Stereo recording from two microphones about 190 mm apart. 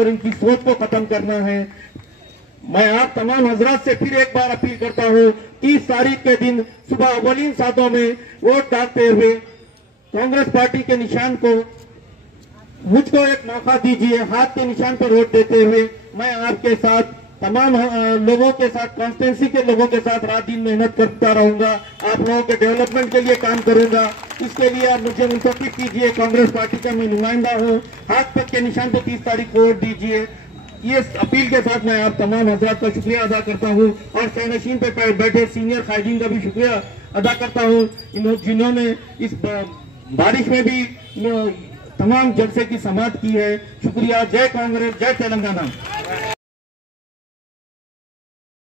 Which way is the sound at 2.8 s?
40° left (ahead or behind).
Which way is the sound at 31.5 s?
45° left (ahead or behind).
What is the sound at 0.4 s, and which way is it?
A man's voice, 45° left (ahead or behind).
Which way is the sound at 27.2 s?
45° left (ahead or behind).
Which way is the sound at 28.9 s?
45° left (ahead or behind).